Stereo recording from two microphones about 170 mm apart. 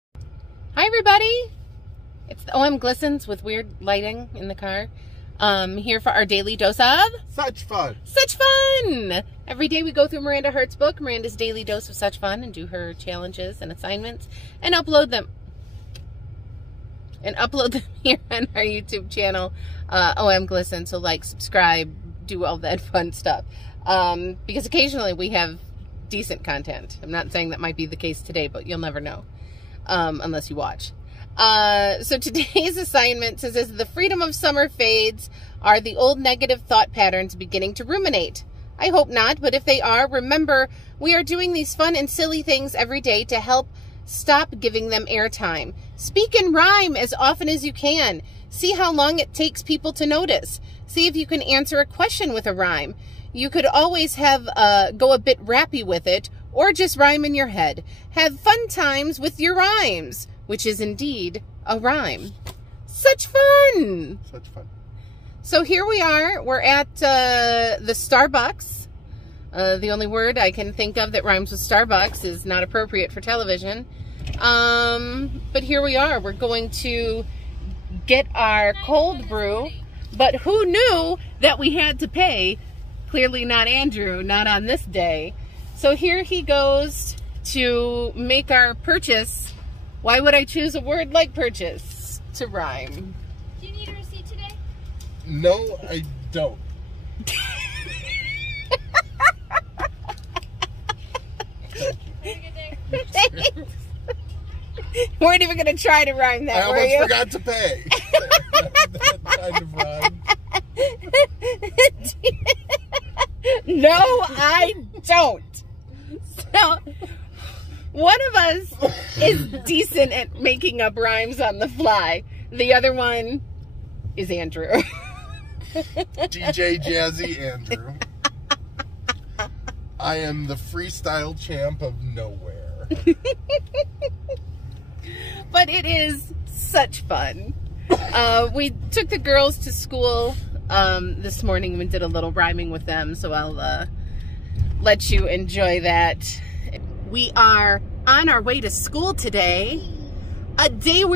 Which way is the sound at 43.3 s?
25° left (ahead or behind).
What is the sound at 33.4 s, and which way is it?
Speech, 25° left (ahead or behind).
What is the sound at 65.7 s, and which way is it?
Speech, 25° left (ahead or behind).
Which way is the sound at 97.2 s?
10° left (ahead or behind).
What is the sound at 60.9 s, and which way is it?
A woman's voice, 5° left (ahead or behind).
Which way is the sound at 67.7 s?
20° left (ahead or behind).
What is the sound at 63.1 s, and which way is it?
Speech, 25° left (ahead or behind).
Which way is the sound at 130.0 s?
25° right (ahead or behind).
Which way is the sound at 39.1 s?
20° left (ahead or behind).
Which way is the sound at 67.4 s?
5° left (ahead or behind).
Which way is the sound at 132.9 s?
5° left (ahead or behind).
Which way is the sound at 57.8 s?
Centre (ahead or behind).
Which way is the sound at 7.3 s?
20° right (ahead or behind).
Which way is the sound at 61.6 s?
20° left (ahead or behind).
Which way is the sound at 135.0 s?
20° left (ahead or behind).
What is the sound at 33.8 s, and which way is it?
A woman's voice, centre (ahead or behind).